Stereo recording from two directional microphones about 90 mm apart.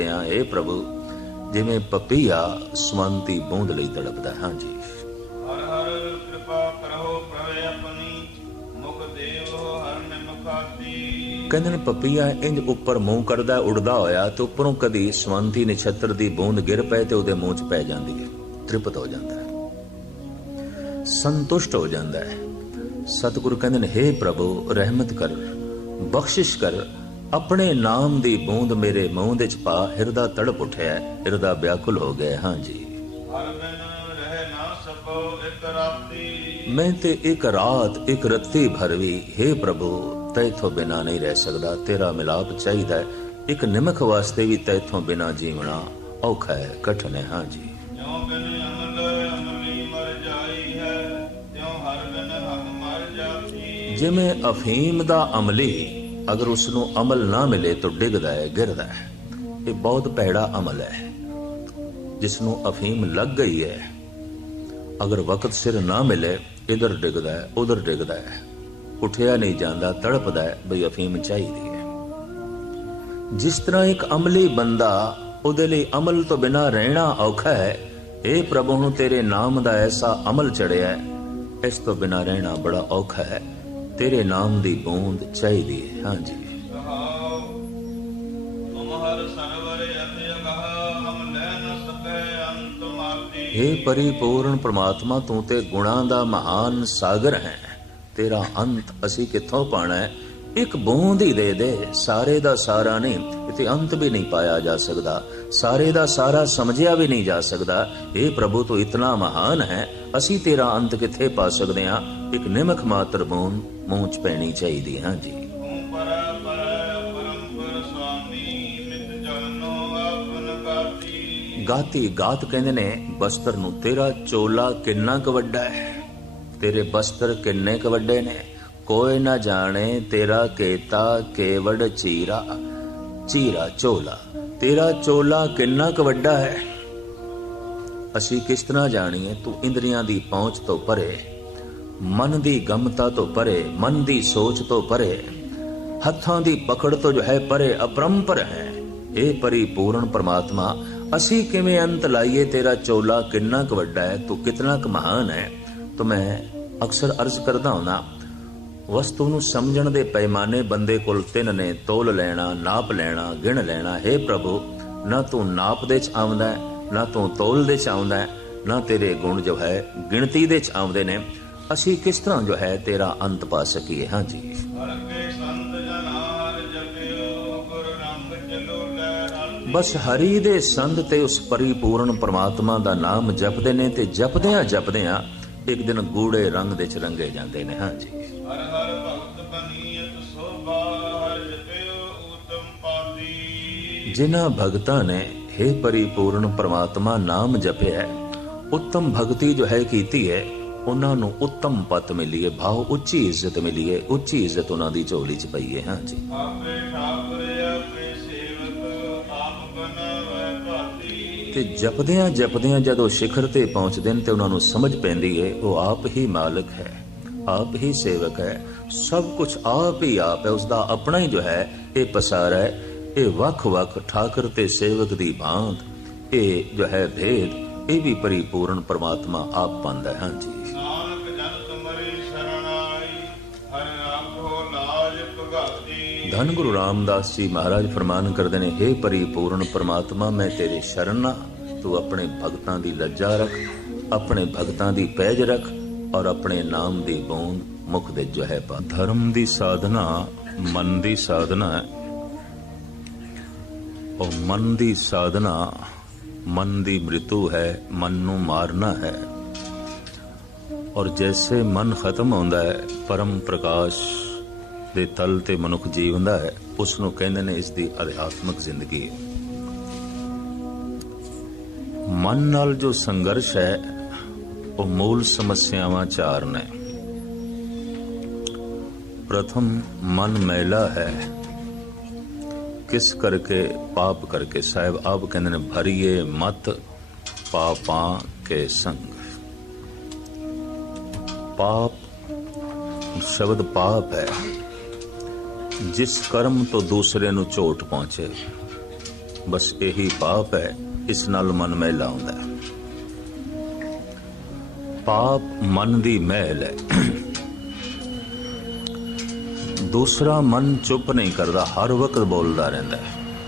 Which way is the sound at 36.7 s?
30° right (ahead or behind).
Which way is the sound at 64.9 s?
35° right (ahead or behind).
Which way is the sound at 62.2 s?
35° right (ahead or behind).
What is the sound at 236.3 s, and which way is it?
A man's voice, 35° right (ahead or behind).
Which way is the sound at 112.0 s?
35° right (ahead or behind).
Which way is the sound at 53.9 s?
30° right (ahead or behind).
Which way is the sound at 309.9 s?
30° right (ahead or behind).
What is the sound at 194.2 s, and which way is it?
Speech, 30° right (ahead or behind).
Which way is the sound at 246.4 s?
35° right (ahead or behind).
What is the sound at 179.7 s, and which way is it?
Speech, 35° right (ahead or behind).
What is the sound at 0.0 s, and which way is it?
A man's voice, 35° right (ahead or behind).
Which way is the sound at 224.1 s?
35° right (ahead or behind).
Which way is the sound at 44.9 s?
30° right (ahead or behind).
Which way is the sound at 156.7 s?
30° right (ahead or behind).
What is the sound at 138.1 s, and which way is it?
A man's voice, 35° right (ahead or behind).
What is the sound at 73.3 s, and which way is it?
Speech, 35° right (ahead or behind).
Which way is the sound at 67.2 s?
35° right (ahead or behind).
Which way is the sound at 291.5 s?
30° right (ahead or behind).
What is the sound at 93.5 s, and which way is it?
Speech, 35° right (ahead or behind).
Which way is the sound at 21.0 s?
30° right (ahead or behind).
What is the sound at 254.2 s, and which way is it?
A man's voice, 30° right (ahead or behind).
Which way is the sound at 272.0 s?
30° right (ahead or behind).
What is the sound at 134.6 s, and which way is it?
A man's voice, 35° right (ahead or behind).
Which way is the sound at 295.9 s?
35° right (ahead or behind).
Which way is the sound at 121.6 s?
35° right (ahead or behind).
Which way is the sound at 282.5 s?
35° right (ahead or behind).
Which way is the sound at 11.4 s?
35° right (ahead or behind).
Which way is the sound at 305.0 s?
30° right (ahead or behind).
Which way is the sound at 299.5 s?
30° right (ahead or behind).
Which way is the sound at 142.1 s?
30° right (ahead or behind).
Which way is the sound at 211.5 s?
30° right (ahead or behind).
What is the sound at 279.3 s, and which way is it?
A man's voice, 35° right (ahead or behind).